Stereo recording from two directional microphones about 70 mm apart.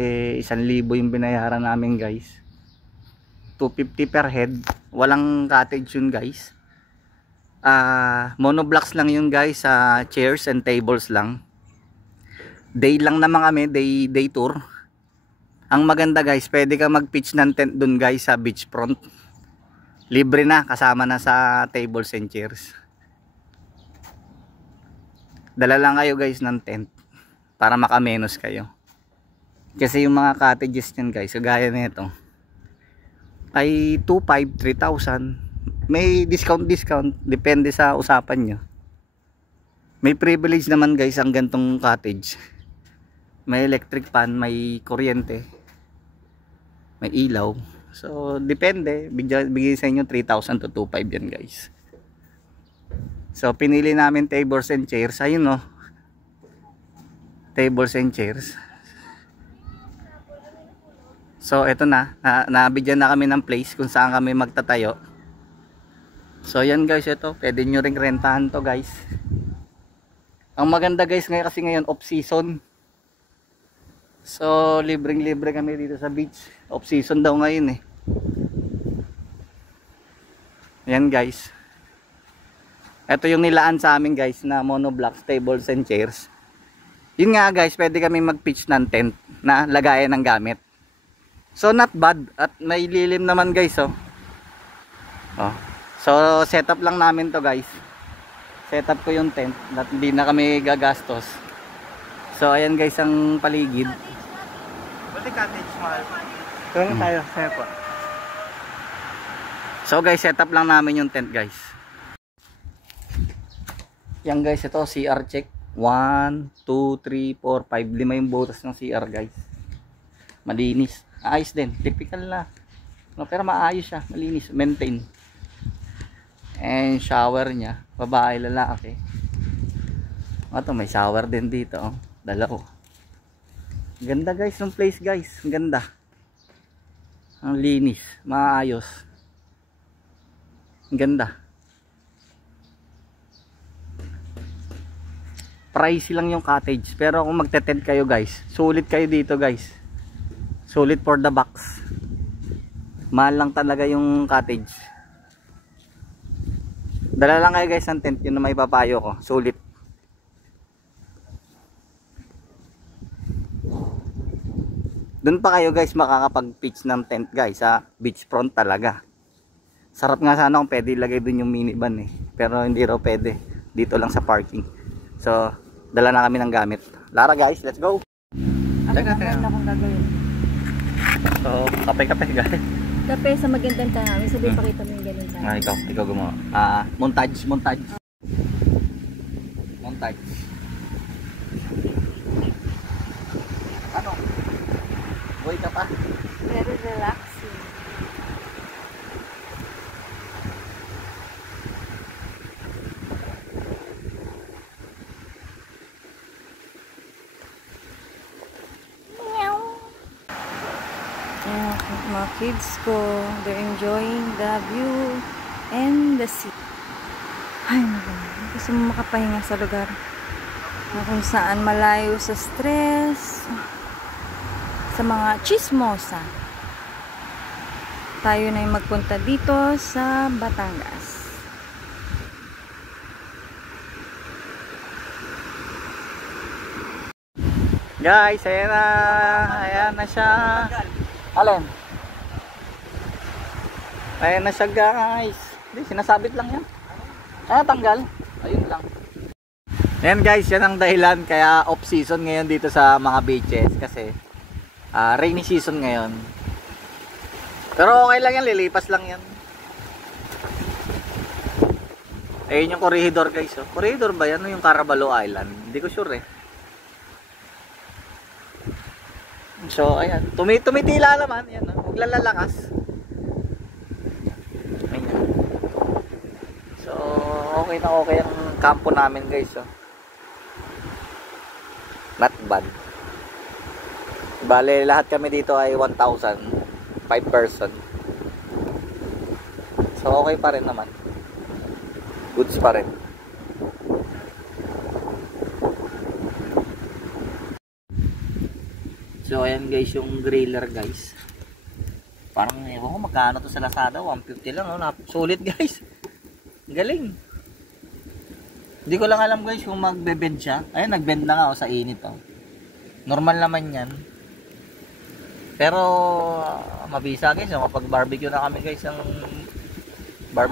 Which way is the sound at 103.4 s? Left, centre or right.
Left.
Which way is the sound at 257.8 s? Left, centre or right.
Centre.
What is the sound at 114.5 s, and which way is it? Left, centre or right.
Speech, centre.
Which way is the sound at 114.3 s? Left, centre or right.
Centre.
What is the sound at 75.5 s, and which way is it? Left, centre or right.
A man's voice, centre.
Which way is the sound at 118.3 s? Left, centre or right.
Left.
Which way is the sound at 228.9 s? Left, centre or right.
Centre.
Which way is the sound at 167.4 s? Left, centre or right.
Left.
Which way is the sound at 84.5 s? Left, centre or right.
Centre.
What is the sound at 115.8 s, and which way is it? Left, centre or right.
Speech, centre.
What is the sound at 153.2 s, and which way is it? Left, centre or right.
Speech, left.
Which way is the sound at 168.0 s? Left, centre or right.
Left.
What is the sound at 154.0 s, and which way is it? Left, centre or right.
Speech, centre.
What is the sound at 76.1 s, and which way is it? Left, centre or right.
Speech, centre.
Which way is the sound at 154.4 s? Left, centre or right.
Left.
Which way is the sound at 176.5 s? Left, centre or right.
Centre.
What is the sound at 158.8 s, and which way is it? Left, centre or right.
Speech, left.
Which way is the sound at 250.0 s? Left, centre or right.
Centre.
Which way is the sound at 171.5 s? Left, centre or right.
Left.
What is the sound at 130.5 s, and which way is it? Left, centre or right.
Speech, left.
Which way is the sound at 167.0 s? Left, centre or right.
Left.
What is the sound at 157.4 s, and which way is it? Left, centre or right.
Speech, left.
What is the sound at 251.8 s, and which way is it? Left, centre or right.
Speech, centre.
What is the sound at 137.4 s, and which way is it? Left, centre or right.
Speech, left.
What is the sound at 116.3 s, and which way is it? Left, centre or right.
Speech, centre.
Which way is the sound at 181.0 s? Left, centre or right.
Centre.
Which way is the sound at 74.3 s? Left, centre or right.
Centre.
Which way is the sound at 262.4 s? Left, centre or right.
Centre.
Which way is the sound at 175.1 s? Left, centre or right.
Left.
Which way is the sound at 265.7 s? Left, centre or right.
Left.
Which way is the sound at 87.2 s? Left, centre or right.
Centre.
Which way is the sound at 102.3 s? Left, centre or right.
Left.